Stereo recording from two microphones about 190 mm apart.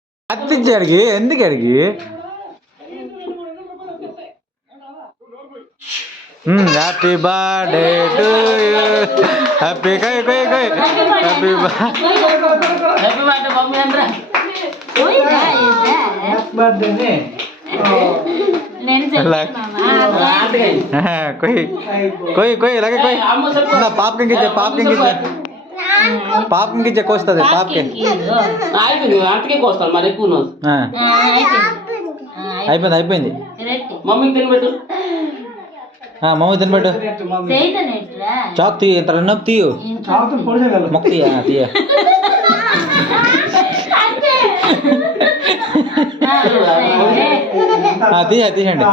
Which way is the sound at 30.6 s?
20° right (ahead or behind).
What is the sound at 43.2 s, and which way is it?
Belly laugh, 25° right (ahead or behind).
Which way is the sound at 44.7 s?
25° right (ahead or behind).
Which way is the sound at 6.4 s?
10° right (ahead or behind).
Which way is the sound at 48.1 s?
25° right (ahead or behind).